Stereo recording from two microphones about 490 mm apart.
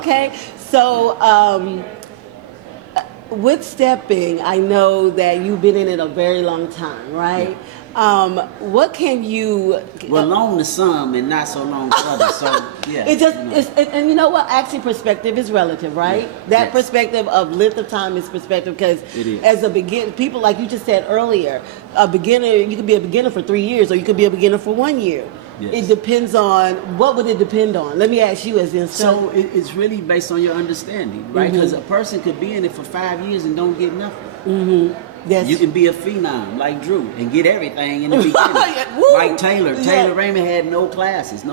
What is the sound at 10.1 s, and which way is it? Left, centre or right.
A man's voice, left.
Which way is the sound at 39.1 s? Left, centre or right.
Left.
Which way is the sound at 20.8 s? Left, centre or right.
Right.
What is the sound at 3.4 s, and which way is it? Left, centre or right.
A woman's voice, right.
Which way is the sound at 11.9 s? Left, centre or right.
Right.